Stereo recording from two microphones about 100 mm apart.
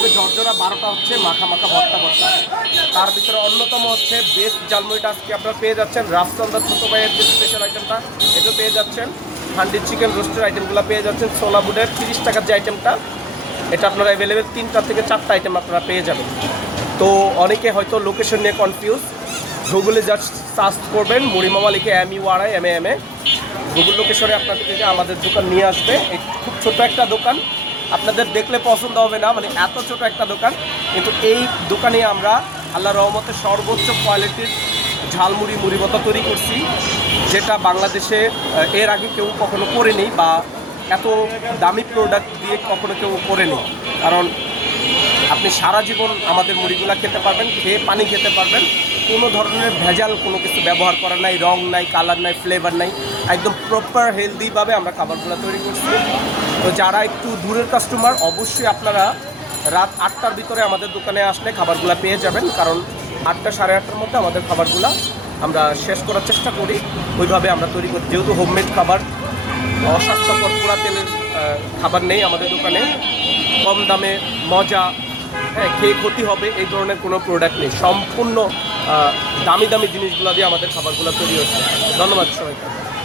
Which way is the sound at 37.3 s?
15° right (ahead or behind).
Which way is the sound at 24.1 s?
20° right (ahead or behind).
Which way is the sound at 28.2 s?
15° right (ahead or behind).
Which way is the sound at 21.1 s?
15° right (ahead or behind).